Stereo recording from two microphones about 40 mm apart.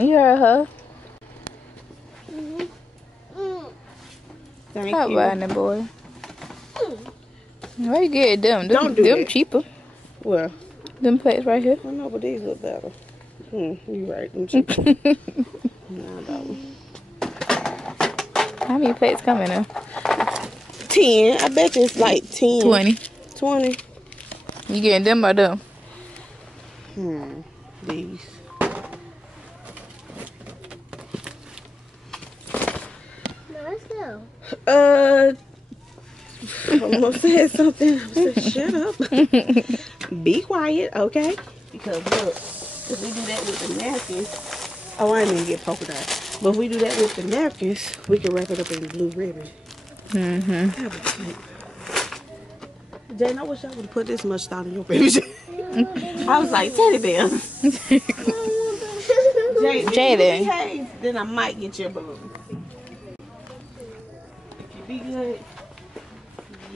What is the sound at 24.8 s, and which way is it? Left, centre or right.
Speech, centre.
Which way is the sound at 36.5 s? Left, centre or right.
Left.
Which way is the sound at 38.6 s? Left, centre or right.
Centre.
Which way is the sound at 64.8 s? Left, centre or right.
Centre.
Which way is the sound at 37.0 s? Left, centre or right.
Left.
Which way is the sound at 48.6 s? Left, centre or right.
Centre.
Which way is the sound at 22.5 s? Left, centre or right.
Centre.